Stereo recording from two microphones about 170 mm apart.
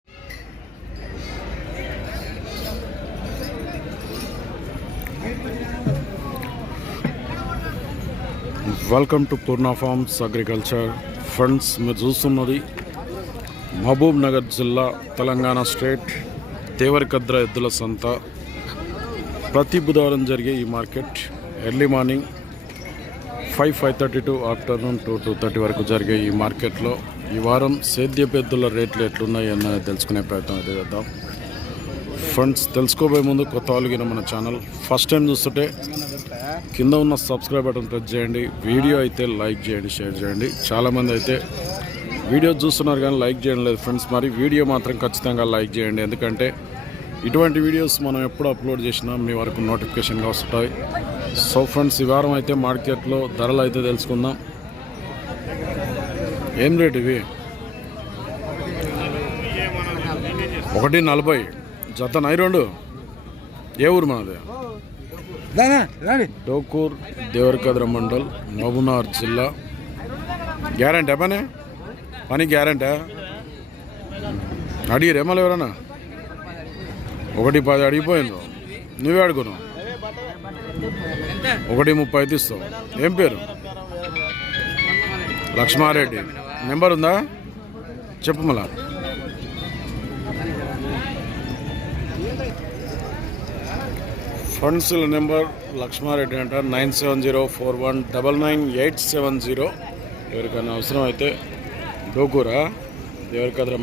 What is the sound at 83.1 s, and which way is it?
Speech, centre (ahead or behind).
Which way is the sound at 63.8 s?
Centre (ahead or behind).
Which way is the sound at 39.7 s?
10° left (ahead or behind).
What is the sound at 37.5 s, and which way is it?
Speech, 15° right (ahead or behind).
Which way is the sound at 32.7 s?
Centre (ahead or behind).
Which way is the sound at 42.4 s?
Centre (ahead or behind).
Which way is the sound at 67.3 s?
5° right (ahead or behind).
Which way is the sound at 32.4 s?
15° left (ahead or behind).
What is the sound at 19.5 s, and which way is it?
A man's voice, 5° left (ahead or behind).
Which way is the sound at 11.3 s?
5° left (ahead or behind).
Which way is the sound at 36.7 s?
Centre (ahead or behind).